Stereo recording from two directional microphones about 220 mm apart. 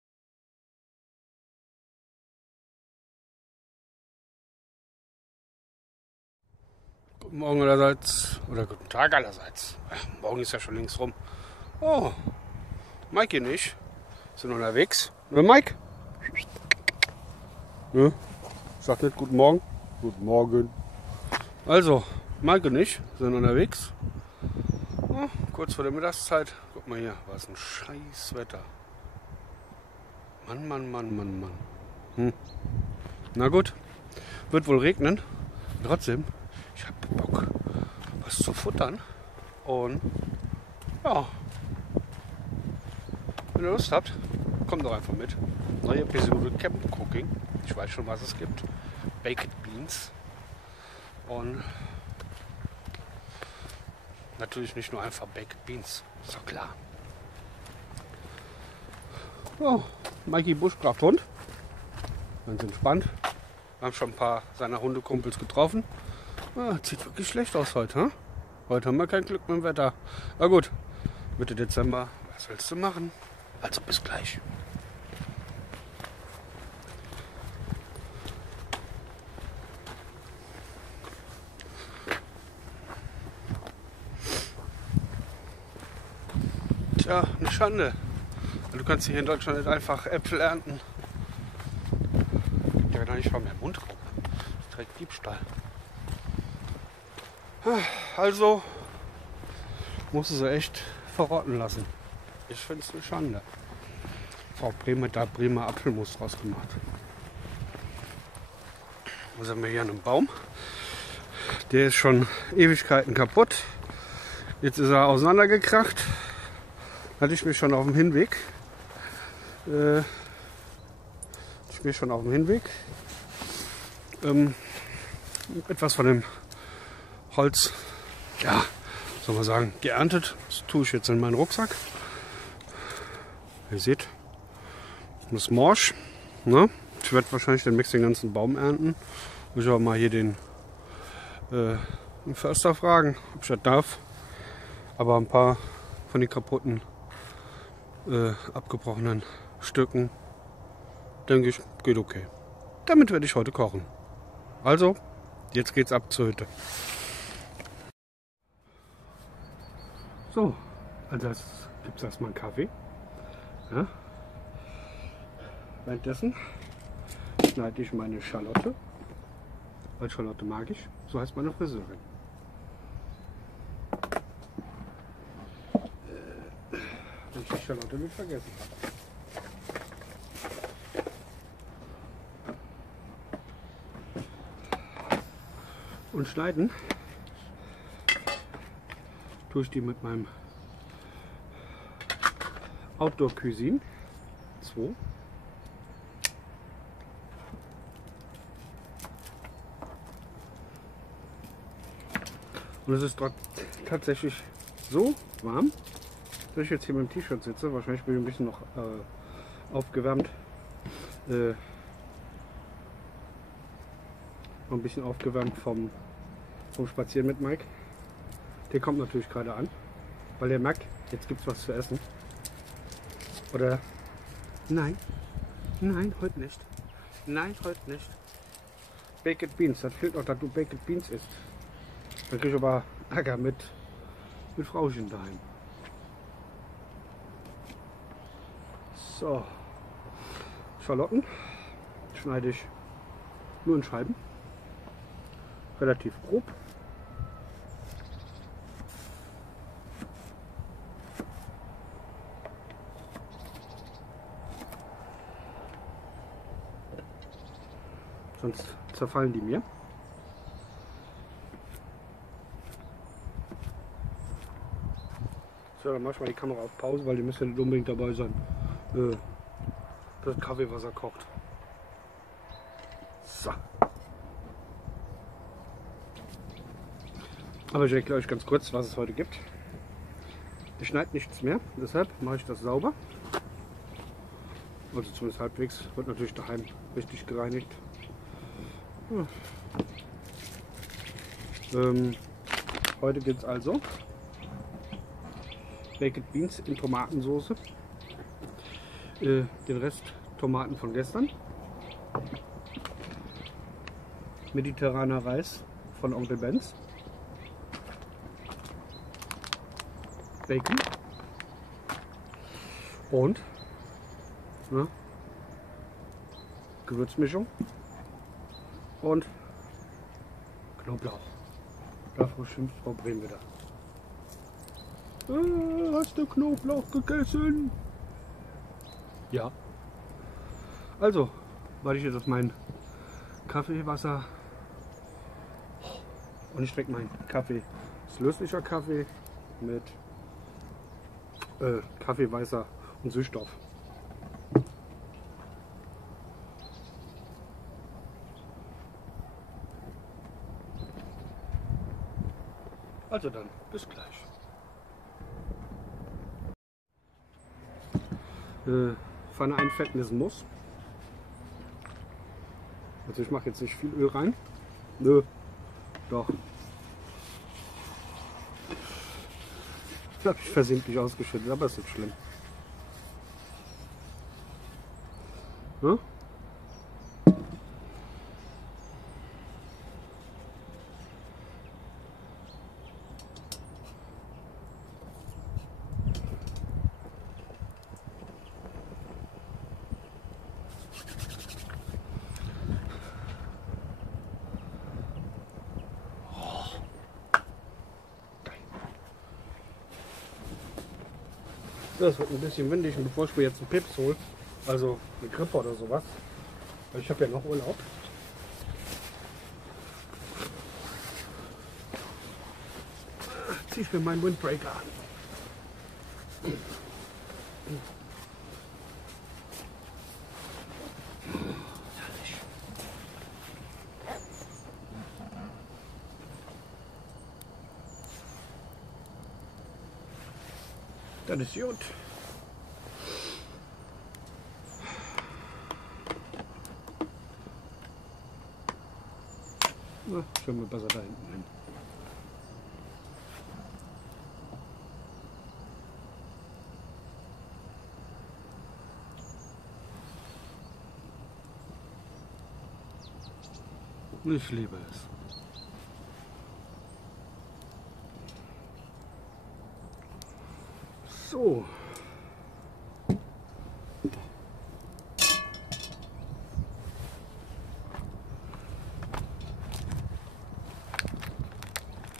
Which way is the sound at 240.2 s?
5° right (ahead or behind).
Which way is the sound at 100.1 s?
5° right (ahead or behind).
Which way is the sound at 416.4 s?
20° right (ahead or behind).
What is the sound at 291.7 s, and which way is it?
Speech, centre (ahead or behind).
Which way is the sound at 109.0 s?
Centre (ahead or behind).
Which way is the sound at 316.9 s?
5° right (ahead or behind).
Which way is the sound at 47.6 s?
Centre (ahead or behind).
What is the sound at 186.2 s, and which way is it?
Speech, 5° right (ahead or behind).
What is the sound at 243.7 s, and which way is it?
Speech, 5° right (ahead or behind).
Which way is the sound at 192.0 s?
20° left (ahead or behind).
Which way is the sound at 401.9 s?
15° right (ahead or behind).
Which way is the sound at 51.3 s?
Centre (ahead or behind).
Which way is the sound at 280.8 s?
5° right (ahead or behind).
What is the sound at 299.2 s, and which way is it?
Speech, 5° right (ahead or behind).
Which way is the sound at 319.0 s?
10° right (ahead or behind).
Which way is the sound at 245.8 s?
10° right (ahead or behind).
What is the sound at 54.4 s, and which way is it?
Speech, centre (ahead or behind).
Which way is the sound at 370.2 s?
10° right (ahead or behind).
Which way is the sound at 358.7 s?
10° right (ahead or behind).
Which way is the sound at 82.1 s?
Centre (ahead or behind).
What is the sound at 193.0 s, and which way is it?
Speech, 5° right (ahead or behind).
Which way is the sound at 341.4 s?
10° right (ahead or behind).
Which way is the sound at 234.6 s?
5° right (ahead or behind).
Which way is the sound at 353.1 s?
5° left (ahead or behind).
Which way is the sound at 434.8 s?
5° right (ahead or behind).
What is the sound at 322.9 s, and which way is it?
Speech, 5° left (ahead or behind).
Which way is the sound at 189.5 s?
5° right (ahead or behind).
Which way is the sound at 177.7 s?
5° left (ahead or behind).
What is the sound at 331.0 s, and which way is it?
Speech, 5° right (ahead or behind).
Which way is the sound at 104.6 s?
5° left (ahead or behind).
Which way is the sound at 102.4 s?
5° left (ahead or behind).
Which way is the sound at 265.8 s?
5° right (ahead or behind).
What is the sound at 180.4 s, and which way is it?
Walk, centre (ahead or behind).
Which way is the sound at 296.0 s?
5° left (ahead or behind).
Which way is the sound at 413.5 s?
10° right (ahead or behind).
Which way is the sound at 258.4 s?
10° right (ahead or behind).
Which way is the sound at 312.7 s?
10° right (ahead or behind).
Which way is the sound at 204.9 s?
5° right (ahead or behind).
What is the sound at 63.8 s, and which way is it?
Speech, 5° left (ahead or behind).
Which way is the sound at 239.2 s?
5° right (ahead or behind).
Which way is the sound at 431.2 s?
Centre (ahead or behind).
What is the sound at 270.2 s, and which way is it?
Speech, 5° right (ahead or behind).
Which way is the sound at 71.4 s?
5° left (ahead or behind).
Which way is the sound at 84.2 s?
5° left (ahead or behind).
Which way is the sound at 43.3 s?
Centre (ahead or behind).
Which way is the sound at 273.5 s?
10° right (ahead or behind).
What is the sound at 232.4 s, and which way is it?
Speech, 5° right (ahead or behind).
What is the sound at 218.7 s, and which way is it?
Speech, 5° right (ahead or behind).